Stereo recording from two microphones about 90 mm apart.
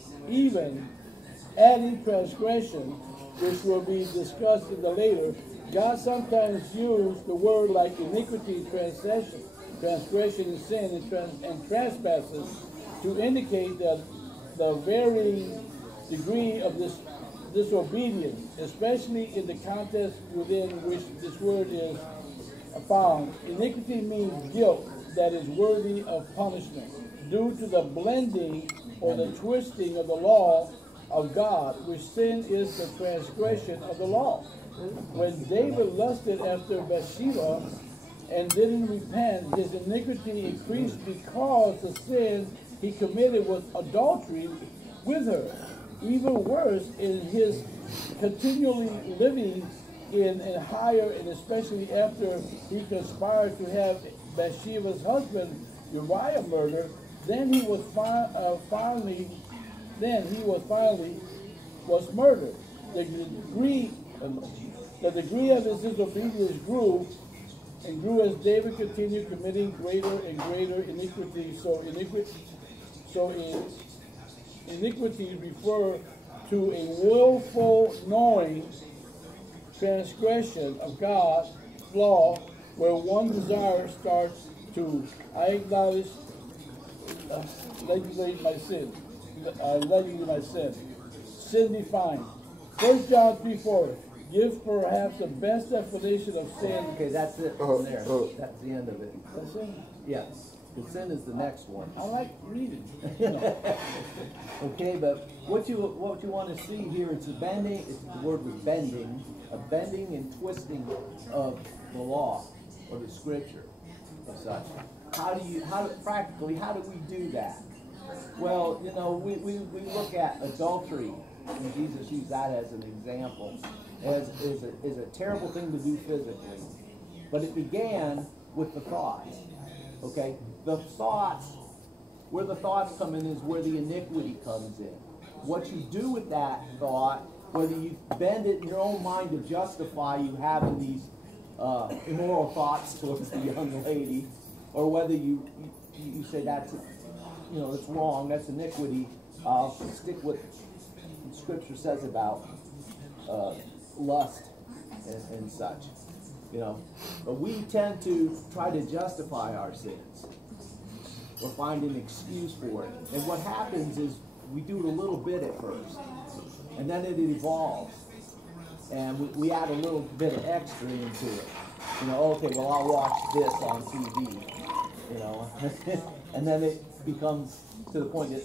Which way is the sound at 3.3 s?
35° right (ahead or behind).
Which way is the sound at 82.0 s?
25° left (ahead or behind).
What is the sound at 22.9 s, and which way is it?
Speech, 45° left (ahead or behind).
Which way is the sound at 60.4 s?
40° left (ahead or behind).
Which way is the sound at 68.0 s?
35° left (ahead or behind).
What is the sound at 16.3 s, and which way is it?
A man's voice, 40° left (ahead or behind).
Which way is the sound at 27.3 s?
40° left (ahead or behind).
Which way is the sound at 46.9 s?
35° left (ahead or behind).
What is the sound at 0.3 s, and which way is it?
A man's voice, 40° left (ahead or behind).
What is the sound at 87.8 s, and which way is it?
Speech, 35° left (ahead or behind).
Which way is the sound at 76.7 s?
40° left (ahead or behind).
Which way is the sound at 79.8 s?
35° left (ahead or behind).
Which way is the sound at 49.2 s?
35° left (ahead or behind).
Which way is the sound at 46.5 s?
55° left (ahead or behind).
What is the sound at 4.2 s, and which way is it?
A man's voice, 40° left (ahead or behind).